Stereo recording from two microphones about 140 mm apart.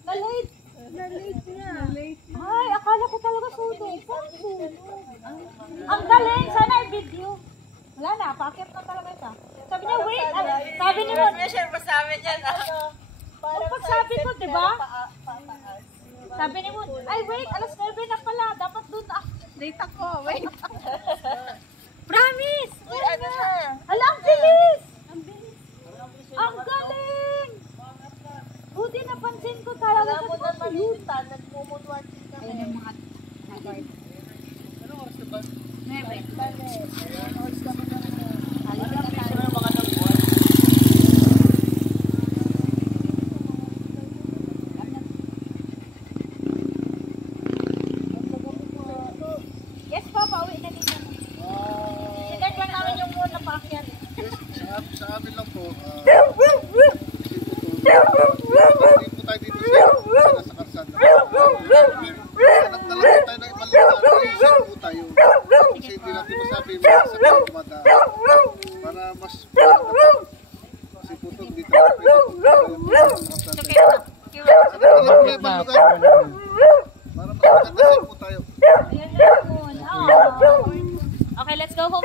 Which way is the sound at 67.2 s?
75° left (ahead or behind).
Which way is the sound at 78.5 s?
60° left (ahead or behind).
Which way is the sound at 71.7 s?
70° left (ahead or behind).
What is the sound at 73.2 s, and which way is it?
Snake, 25° left (ahead or behind).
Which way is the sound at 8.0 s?
10° left (ahead or behind).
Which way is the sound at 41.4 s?
10° left (ahead or behind).